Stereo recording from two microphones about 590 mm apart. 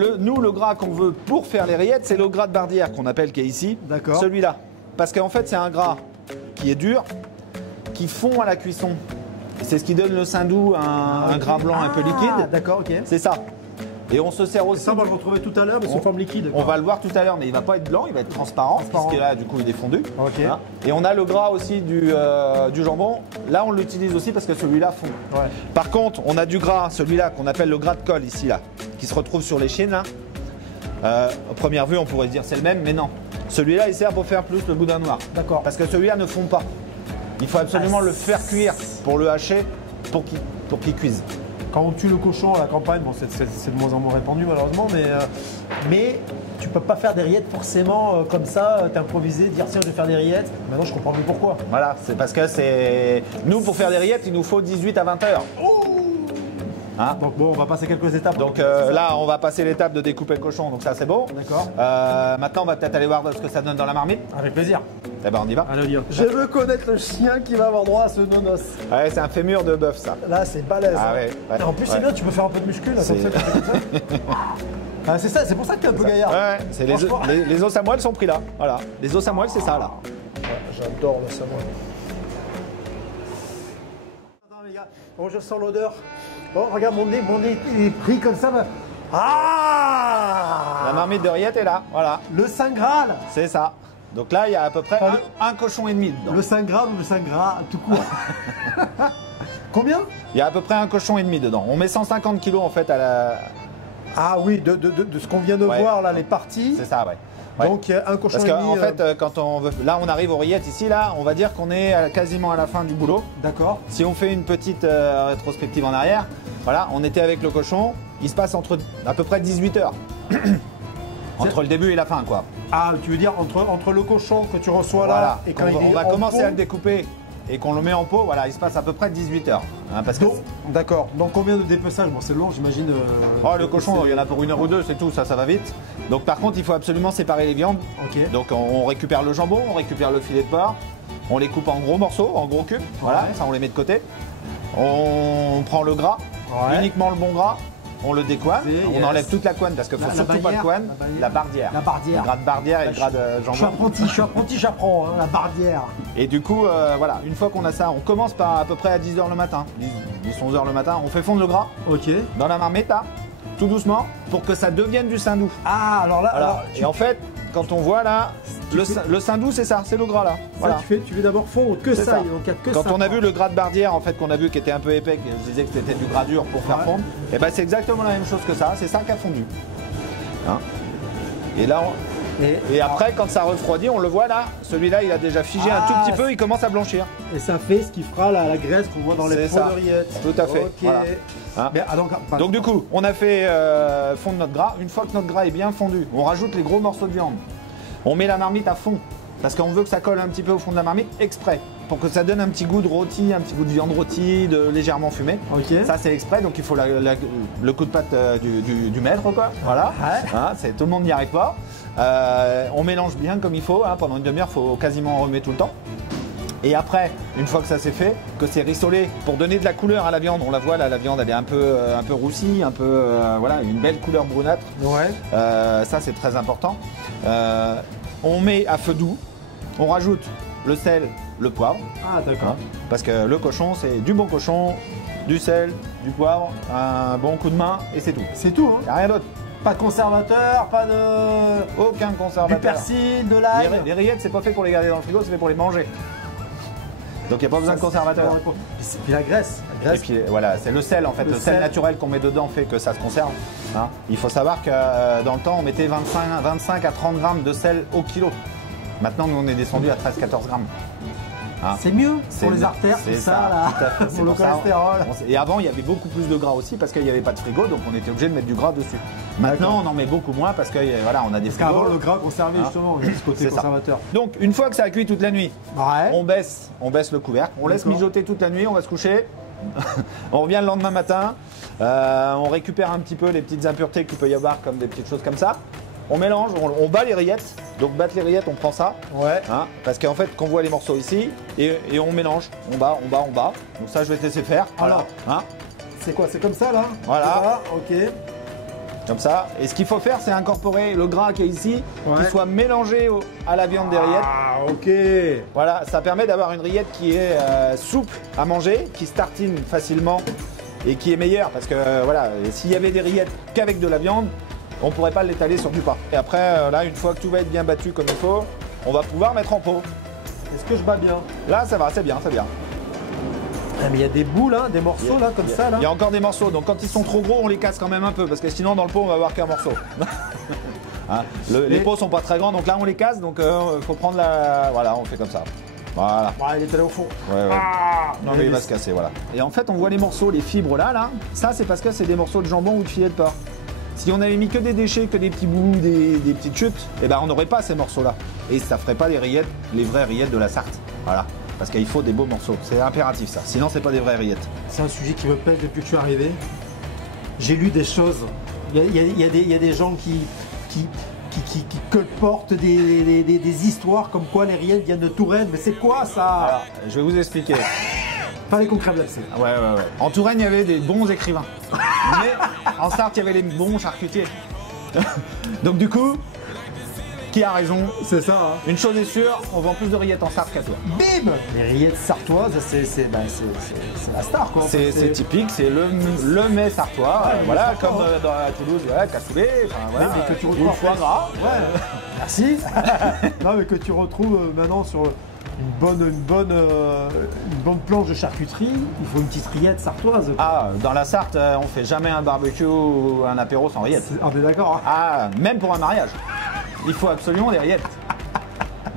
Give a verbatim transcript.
Le, nous, le gras qu'on veut pour faire les rillettes, c'est le gras de bardière qu'on appelle, qui est ici. D'accord. Celui-là. Parce qu'en fait, c'est un gras qui est dur, qui fond à la cuisson. C'est ce qui donne le saindoux, un, ah, un gras blanc ah, un peu liquide. D'accord, ok. C'est ça. Et on se sert aussi. Ça, on va le retrouver tout à l'heure, mais sous forme liquide. On va le voir tout à l'heure, mais il ne va pas être blanc, il va être transparent, transparent. Puisque là, du coup, il est fondu. Ok. Voilà. Et on a le gras aussi du, euh, du jambon. Là, on l'utilise aussi parce que celui-là fond. Ouais. Par contre, on a du gras, celui-là, qu'on appelle le gras de colle, ici, là, qui se retrouve sur les chines, là. Euh, à première vue, on pourrait se dire c'est le même, mais non. Celui-là, il sert pour faire plus le boudin noir. D'accord. Parce que celui-là ne fond pas. Il faut absolument ah, le faire cuire pour le hacher, pour qu'il pour qu'il cuise. Quand on tue le cochon à la campagne, bon, c'est de moins en moins répandu malheureusement, mais, euh, mais tu peux pas faire des rillettes forcément euh, comme ça, t'improviser, dire tiens je vais faire des rillettes. Maintenant je comprends mieux pourquoi. Voilà, c'est parce que c'est... Nous pour faire des rillettes, il nous faut dix-huit à vingt heures. Oh hein? Donc bon, on va passer quelques étapes. Donc euh, là, on va passer l'étape de découper le cochon, donc ça c'est bon. D'accord. Euh, maintenant, on va peut-être aller voir ce que ça donne dans la marmite. Avec plaisir. Eh ben on y va. Allez, on y va. Je veux connaître le chien qui va avoir droit à ce nonos. Ouais, c'est un fémur de bœuf ça. Là, c'est balèze. Ah, ouais, ouais. En plus, ouais. C'est bien, tu peux faire un peu de muscu là, comme ça, tu fais comme ça. Ah, c'est ça, c'est pour ça que tu es un peu gaillard. Ouais, c'est les, les, les os à moelle sont pris là. Voilà. Les os à moelle, c'est ça là. Ouais, j'adore l'os à moelle. Attends les gars, bon, je sens l'odeur. Bon, regarde mon nez, mon nez il est pris comme ça. Mais... Ah, la marmite de rillettes est là, voilà. Le Saint Graal. C'est ça. Donc là, il y a à peu près enfin, un, un cochon et demi dedans. Le Saint Graal ou le Saint Gras, tout court. Combien? Il y a à peu près un cochon et demi dedans. On met cent cinquante kilos en fait à la... Ah oui, de, de, de, de ce qu'on vient de ouais. voir là, les parties. C'est ça, ouais. Ouais. Donc il y a un cochon Parce et demi. En fait, euh... quand on veut, là on arrive aux rillettes ici, là, on va dire qu'on est quasiment à la fin du boulot. D'accord. Si on fait une petite euh, rétrospective en arrière, voilà, on était avec le cochon, il se passe entre à peu près dix-huit heures. Entre le début et la fin, quoi. Ah, tu veux dire entre, entre le cochon que tu reçois voilà. là et quand on, il est on va en commencer pot, à le découper et qu'on le met en pot, voilà, il se passe à peu près dix-huit heures. Hein, D'accord. Donc combien de dépeçage? Bon, c'est long, j'imagine. Euh, oh, le cochon, il y en a pour une heure ou deux, c'est tout, ça, ça va vite. Donc par contre, il faut absolument séparer les viandes. Ok. Donc on, on récupère le jambon, on récupère le filet de porc, on les coupe en gros morceaux, en gros cubes. Ouais. Voilà, ça on les met de côté. On prend le gras, ouais. uniquement le bon gras. On le décoine, on yes. enlève toute la couenne parce qu'il ne faut la, surtout la pas de couenne, la, la bardière. La bardière. Le gras de bardière et le gras de jambon. Je suis apprenti, je suis apprenti, j'apprends, hein, la bardière. Et du coup, euh, voilà, une fois qu'on a ça, on commence par à peu près à dix heures le matin, dix onze heures le matin, on fait fondre le gras Ok. dans la marmite là, tout doucement, pour que ça devienne du saindoux. Ah, alors là, voilà. alors, Et en fait, quand on voit là, le, fais... le saindoux c'est ça, c'est le gras là. Voilà. Ça, tu, fais, tu fais d'abord fondre que ça, ça. Donc, que quand ça, on a vu le gras de bardière en fait qu'on a vu qui était un peu épais, je disais que c'était du gras dur pour faire ouais. fondre, et ben c'est exactement la même chose que ça, c'est ça qui a fondu. Hein et là, on... et, et après alors... quand ça refroidit, on le voit là, celui-là il a déjà figé ah, un tout petit peu, il commence à blanchir. Et ça fait ce qui fera la, la graisse qu'on voit dans les pots de rillettes. Tout à fait. Okay. Voilà. Hein Mais, ah, donc, donc du coup, on a fait euh, fondre notre gras. Une fois que notre gras est bien fondu, on rajoute les gros morceaux de viande. On met la marmite à fond parce qu'on veut que ça colle un petit peu au fond de la marmite exprès pour que ça donne un petit goût de rôti, un petit goût de viande rôtie, de légèrement fumé. Okay. Ça c'est exprès, donc il faut la, la, le coup de patte euh, du, du, du maître quoi. Voilà. Ouais. Hein, tout le monde n'y arrive pas. Euh, on mélange bien comme il faut, hein, pendant une demi-heure, il faut quasiment remuer tout le temps. Et après, une fois que ça c'est fait, que c'est rissolé, pour donner de la couleur à la viande, on la voit là, la viande elle est un peu, euh, un peu roussie, un peu, euh, voilà, une belle couleur brunâtre. Ouais. Euh, ça c'est très important. Euh, on met à feu doux, on rajoute le sel, le poivre. Ah d'accord. Hein, parce que le cochon c'est du bon cochon, du sel, du poivre, un bon coup de main et c'est tout. C'est tout, hein. Il n'y a rien d'autre. Pas de conservateur, pas de... Aucun conservateur. Du persil, de l'ail. Les, les rillettes c'est pas fait pour les garder dans le frigo, c'est fait pour les manger. Donc il n'y a pas besoin ça, de conservateur. Et puis la graisse. La graisse. Et puis voilà, c'est le sel en fait. Le, le sel, sel naturel qu'on met dedans fait que ça se conserve. Hein. Il faut savoir que euh, dans le temps, on mettait vingt-cinq à trente grammes de sel au kilo. Maintenant, nous on est descendu à treize à quatorze grammes. Hein. C'est mieux pour les artères, c'est ça, ça là. Pour le cholestérol. Et avant, il y avait beaucoup plus de gras aussi parce qu'il n'y avait pas de frigo, donc on était obligé de mettre du gras dessus. Maintenant, on en met beaucoup moins parce que voilà, on a des frigos. Parce qu'avant, le gras conservé, hein, justement, ce côté conservateur. Ça. Donc, une fois que ça a cuit toute la nuit, ouais. on baisse, on baisse le couvercle, on laisse mijoter toute la nuit, on va se coucher. On revient le lendemain matin, euh, on récupère un petit peu les petites impuretés qu'il peut y avoir, comme des petites choses comme ça. On mélange, on, on bat les rillettes. Donc battre les rillettes, on prend ça. Ouais. Hein, parce qu'en fait, qu'on voit les morceaux ici et, et on mélange. On bat, on bat, on bat. Donc ça, je vais te laisser faire. Alors, hein, c'est quoi? C'est comme ça là? Voilà. Là, ok. Comme ça. Et ce qu'il faut faire, c'est incorporer le gras qui est ici, ouais. qui soit mélangé au, à la viande des rillettes. Ah, ok. Voilà, ça permet d'avoir une rillette qui est euh, souple à manger, qui se tartine facilement et qui est meilleure. Parce que euh, voilà, s'il y avait des rillettes qu'avec de la viande, on ne pourrait pas l'étaler sur du pain. Et après, euh, là, une fois que tout va être bien battu comme il faut, on va pouvoir mettre en pot. Est-ce que je bats bien? Là, ça va, c'est bien, c'est bien. Ah, mais il y a des bouts là, des morceaux là, comme ça là. Il y a encore des morceaux, donc quand ils sont trop gros, on les casse quand même un peu, parce que sinon, dans le pot, on va avoir qu'un morceau. Hein, le, les pots sont pas très grands, donc là, on les casse, donc il euh, faut prendre la... Voilà, on fait comme ça. Voilà. Ah, il est allé au fond. Ouais, ouais. Ah, non, mais il va se casser, voilà. Et en fait, on voit les morceaux, les fibres là, là. Ça, c'est parce que c'est des morceaux de jambon ou de filet de porc. Si on avait mis que des déchets, que des petits bouts, des, des petites chutes, eh ben on n'aurait pas ces morceaux-là. Et ça ne ferait pas les rillettes, les vraies rillettes de la Sarthe. Voilà. Parce qu'il faut des beaux morceaux. C'est impératif ça. Sinon, c'est pas des vraies rillettes. C'est un sujet qui me pèse depuis que je suis arrivé. J'ai lu des choses. Il y a, il y a, il y a des gens qui, qui, qui, qui, qui colportent des, des, des, des histoires comme quoi les rillettes viennent de Touraine. Mais c'est quoi ça? Alors, je vais vous expliquer. Fallait qu'on crève l'abcès. Ouais, ouais, ouais. En Touraine, il y avait des bons écrivains. Mais en Sarthe, il y avait les bons charcutiers. Donc du coup, qui a raison? C'est ça. Hein. Une chose est sûre, on vend plus de rillettes en Sarthe qu'à toi. Bim! Les rillettes sartoises, c'est ben, la star quoi. C'est typique, c'est le, le mets sartois. Ouais, euh, voilà, comme euh, dans la Toulouse, ouais, cassoulet, enfin voilà. Mais, mais que tu retrouves foie gras. Ouais. Merci. Non, mais que tu retrouves euh, maintenant sur une bonne, une, bonne, euh, une bonne planche de charcuterie, il faut une petite rillette sartoise. Ah, dans la Sarthe, euh, on fait jamais un barbecue ou un apéro sans rillette. On est d'accord. Hein. Ah, même pour un mariage, il faut absolument des rillettes.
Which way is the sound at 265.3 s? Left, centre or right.
Right.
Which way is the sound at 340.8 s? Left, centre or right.
Right.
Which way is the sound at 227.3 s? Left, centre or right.
Right.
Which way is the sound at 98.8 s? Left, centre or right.
Left.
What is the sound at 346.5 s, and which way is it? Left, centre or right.
Speech, right.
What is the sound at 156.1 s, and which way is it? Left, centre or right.
Speech, right.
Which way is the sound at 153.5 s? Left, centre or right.
Left.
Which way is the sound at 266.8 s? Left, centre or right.
Right.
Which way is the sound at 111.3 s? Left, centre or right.
Right.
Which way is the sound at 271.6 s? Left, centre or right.
Left.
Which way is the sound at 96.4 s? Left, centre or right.
Left.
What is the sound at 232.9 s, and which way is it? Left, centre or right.
Speech, right.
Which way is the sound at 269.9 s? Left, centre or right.
Right.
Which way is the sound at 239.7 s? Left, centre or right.
Left.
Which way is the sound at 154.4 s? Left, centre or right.
Left.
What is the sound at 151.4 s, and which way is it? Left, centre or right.
Speech, right.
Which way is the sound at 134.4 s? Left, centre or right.
Right.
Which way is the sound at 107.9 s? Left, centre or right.
Left.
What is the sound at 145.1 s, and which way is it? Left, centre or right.
Speech, right.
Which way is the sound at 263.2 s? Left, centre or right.
Left.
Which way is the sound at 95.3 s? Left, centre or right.
Right.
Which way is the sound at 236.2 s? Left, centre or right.
Right.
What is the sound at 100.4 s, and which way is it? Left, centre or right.
Speech, right.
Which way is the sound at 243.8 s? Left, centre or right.
Right.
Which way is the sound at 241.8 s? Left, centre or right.
Right.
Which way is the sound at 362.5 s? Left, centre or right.
Left.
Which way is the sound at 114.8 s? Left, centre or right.
Right.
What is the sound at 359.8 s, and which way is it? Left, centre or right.
Speech, left.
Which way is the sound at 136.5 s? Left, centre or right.
Right.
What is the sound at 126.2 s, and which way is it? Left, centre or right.
Speech, right.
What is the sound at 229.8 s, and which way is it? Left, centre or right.
Speech, right.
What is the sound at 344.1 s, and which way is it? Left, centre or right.
Speech, right.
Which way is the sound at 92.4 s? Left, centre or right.
Left.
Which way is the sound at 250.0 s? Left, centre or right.
Right.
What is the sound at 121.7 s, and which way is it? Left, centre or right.
Speech, right.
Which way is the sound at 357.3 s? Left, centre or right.
Left.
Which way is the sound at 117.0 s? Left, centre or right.
Right.